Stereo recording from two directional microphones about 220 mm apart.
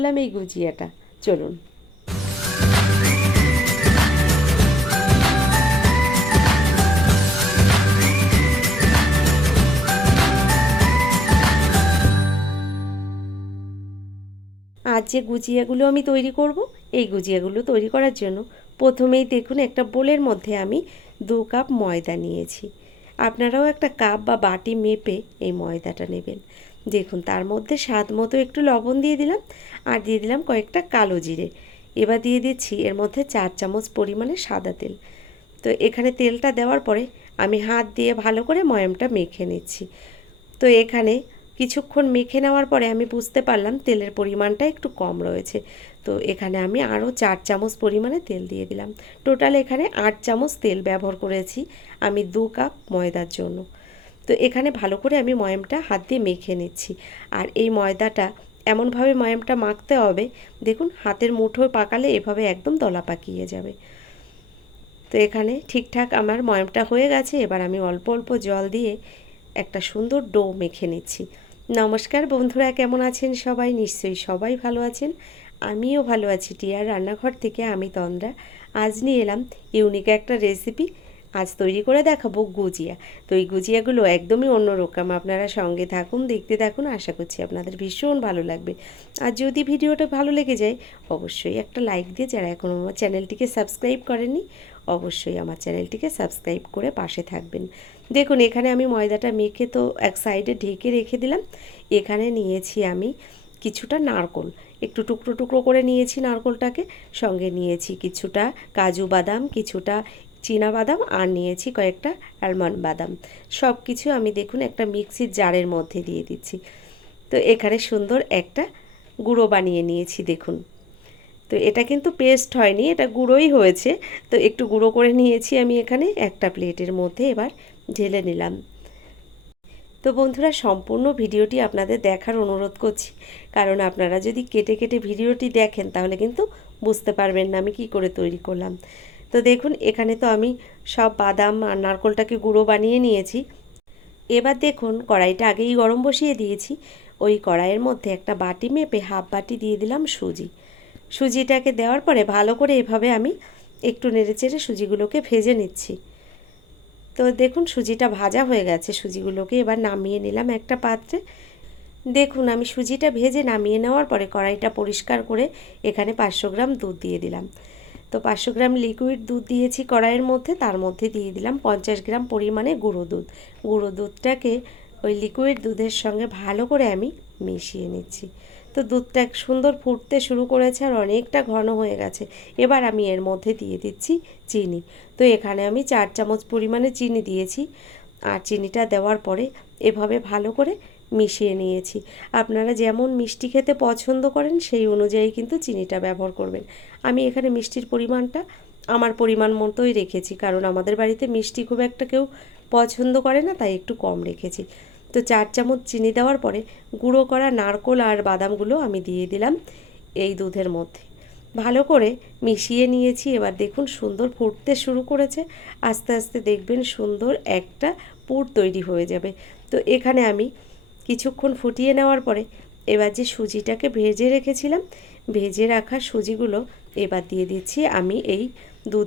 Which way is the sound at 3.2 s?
Centre (ahead or behind).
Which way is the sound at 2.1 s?
Centre (ahead or behind).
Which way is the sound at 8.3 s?
Centre (ahead or behind).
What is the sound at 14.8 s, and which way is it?
A woman's voice, 25° left (ahead or behind).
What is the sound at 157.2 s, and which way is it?
Speech, 25° left (ahead or behind).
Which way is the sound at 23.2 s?
25° left (ahead or behind).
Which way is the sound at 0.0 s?
20° left (ahead or behind).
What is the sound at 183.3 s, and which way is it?
Speech, 30° left (ahead or behind).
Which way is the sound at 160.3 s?
25° left (ahead or behind).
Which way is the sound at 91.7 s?
25° left (ahead or behind).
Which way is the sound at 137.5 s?
30° left (ahead or behind).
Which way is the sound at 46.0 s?
25° left (ahead or behind).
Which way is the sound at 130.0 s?
30° left (ahead or behind).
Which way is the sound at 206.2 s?
30° left (ahead or behind).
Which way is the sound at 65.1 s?
25° left (ahead or behind).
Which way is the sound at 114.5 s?
25° left (ahead or behind).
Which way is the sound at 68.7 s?
25° left (ahead or behind).